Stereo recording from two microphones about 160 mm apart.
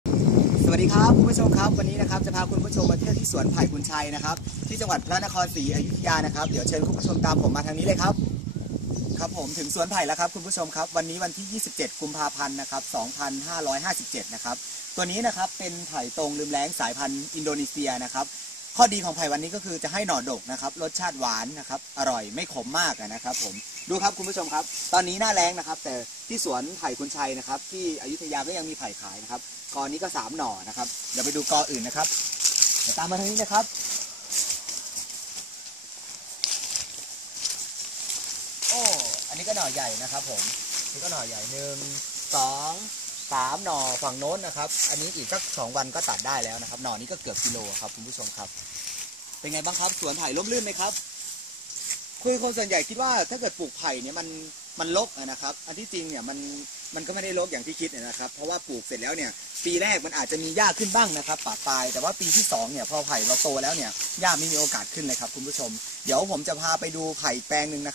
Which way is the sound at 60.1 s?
80° right.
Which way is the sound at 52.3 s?
60° right (ahead or behind).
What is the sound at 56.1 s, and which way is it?
Speech, 45° right (ahead or behind).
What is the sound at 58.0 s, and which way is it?
Speech, 70° right (ahead or behind).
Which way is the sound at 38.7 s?
5° left (ahead or behind).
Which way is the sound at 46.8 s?
35° right (ahead or behind).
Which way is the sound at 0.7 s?
5° left (ahead or behind).